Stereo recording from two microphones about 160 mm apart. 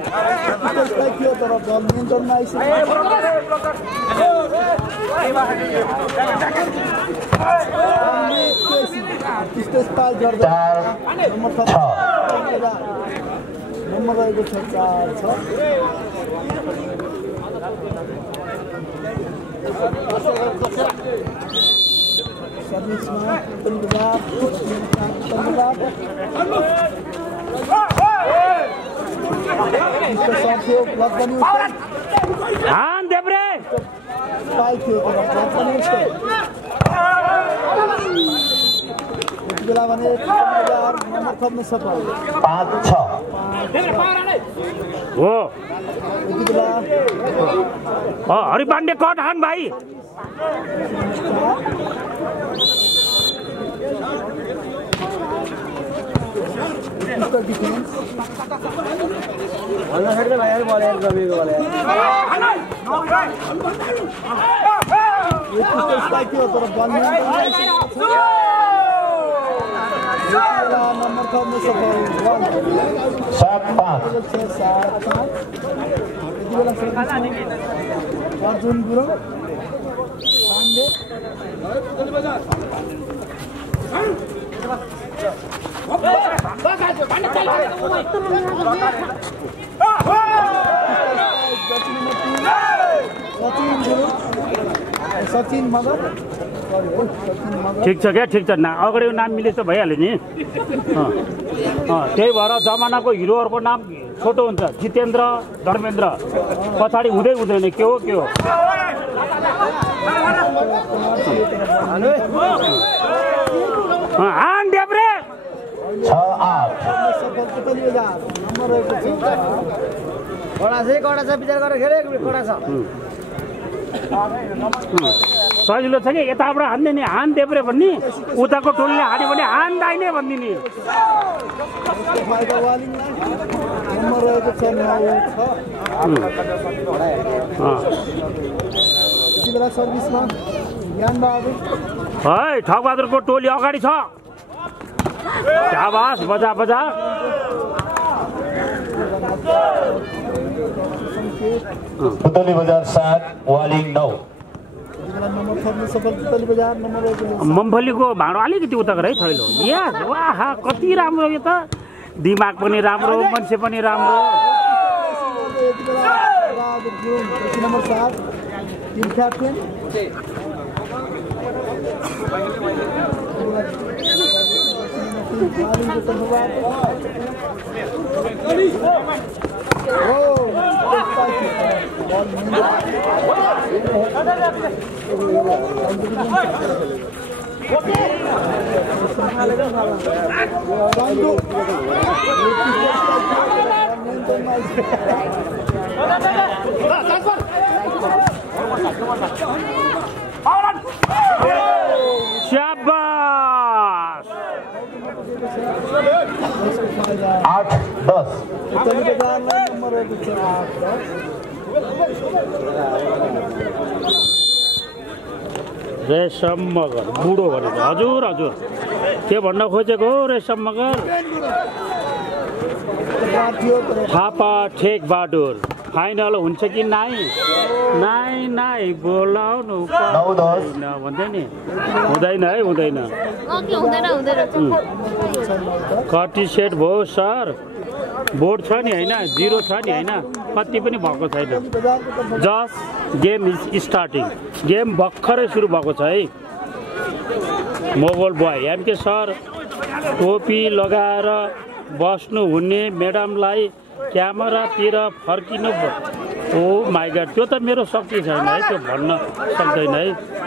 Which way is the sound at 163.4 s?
10° left (ahead or behind).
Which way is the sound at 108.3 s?
5° left (ahead or behind).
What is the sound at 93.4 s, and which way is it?
Speech, 35° left (ahead or behind).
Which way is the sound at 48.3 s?
5° right (ahead or behind).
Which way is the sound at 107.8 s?
20° left (ahead or behind).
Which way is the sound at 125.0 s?
10° left (ahead or behind).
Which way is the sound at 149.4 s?
5° right (ahead or behind).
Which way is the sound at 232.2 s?
35° right (ahead or behind).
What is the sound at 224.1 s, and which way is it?
Speech, 35° right (ahead or behind).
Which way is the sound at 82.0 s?
25° left (ahead or behind).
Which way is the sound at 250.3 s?
35° right (ahead or behind).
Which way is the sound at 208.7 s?
35° left (ahead or behind).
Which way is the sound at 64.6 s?
10° left (ahead or behind).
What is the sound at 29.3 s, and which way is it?
Chatter, 15° left (ahead or behind).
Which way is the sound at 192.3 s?
5° left (ahead or behind).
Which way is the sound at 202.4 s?
30° right (ahead or behind).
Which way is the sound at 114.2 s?
Centre (ahead or behind).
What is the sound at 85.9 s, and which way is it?
Speech, 30° left (ahead or behind).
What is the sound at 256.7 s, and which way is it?
Speech, 35° right (ahead or behind).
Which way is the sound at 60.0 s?
30° right (ahead or behind).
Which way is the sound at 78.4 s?
45° left (ahead or behind).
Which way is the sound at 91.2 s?
50° left (ahead or behind).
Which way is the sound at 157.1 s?
Centre (ahead or behind).